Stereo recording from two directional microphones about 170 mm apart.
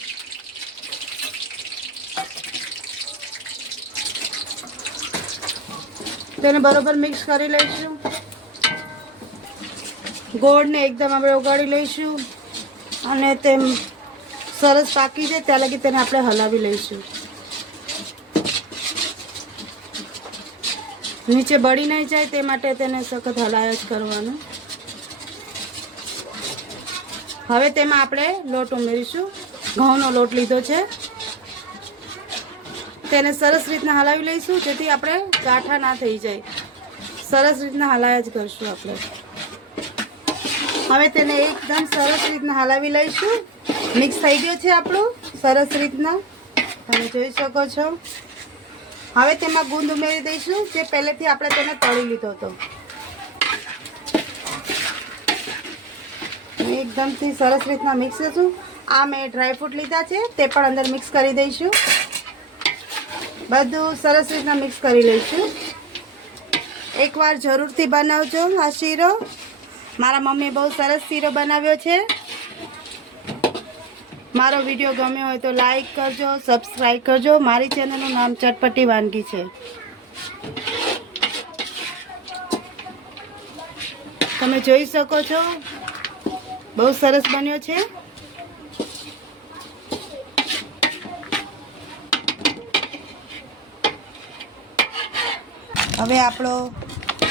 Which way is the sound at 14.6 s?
30° right (ahead or behind).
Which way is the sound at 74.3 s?
30° right (ahead or behind).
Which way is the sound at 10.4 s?
35° right (ahead or behind).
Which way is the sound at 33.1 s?
35° right (ahead or behind).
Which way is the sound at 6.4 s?
30° right (ahead or behind).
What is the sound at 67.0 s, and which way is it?
Speech, 30° right (ahead or behind).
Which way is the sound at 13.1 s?
30° right (ahead or behind).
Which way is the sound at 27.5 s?
30° right (ahead or behind).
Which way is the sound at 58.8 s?
25° right (ahead or behind).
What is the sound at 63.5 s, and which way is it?
A woman's voice, 25° right (ahead or behind).